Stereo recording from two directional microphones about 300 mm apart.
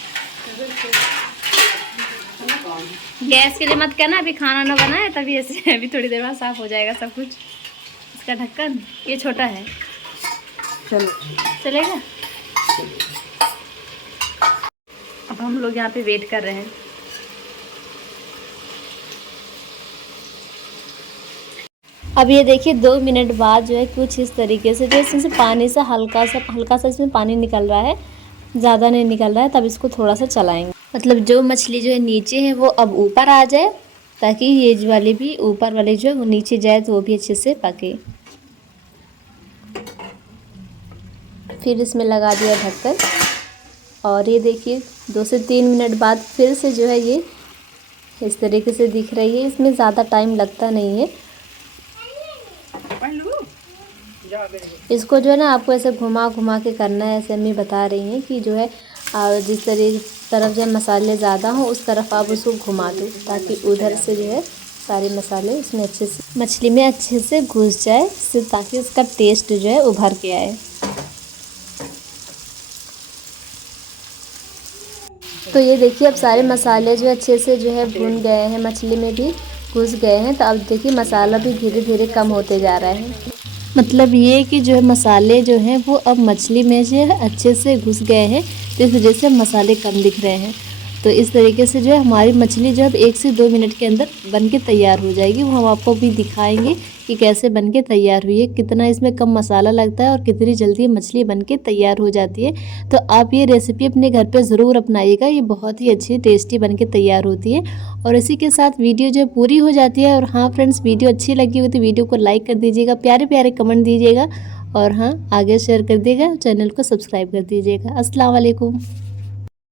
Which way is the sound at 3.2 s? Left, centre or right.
Centre.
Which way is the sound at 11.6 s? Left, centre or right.
Centre.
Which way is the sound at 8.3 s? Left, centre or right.
Centre.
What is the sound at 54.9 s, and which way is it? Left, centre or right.
Speech, centre.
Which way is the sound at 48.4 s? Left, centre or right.
Centre.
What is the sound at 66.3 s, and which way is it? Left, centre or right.
Frying, right.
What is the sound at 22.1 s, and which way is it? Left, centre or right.
A woman's voice, right.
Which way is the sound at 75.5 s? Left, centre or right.
Centre.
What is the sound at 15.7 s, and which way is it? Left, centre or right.
Speech, centre.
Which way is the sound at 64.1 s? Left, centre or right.
Centre.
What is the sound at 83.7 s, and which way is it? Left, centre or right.
Speech, right.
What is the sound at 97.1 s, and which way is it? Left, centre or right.
A woman's voice, right.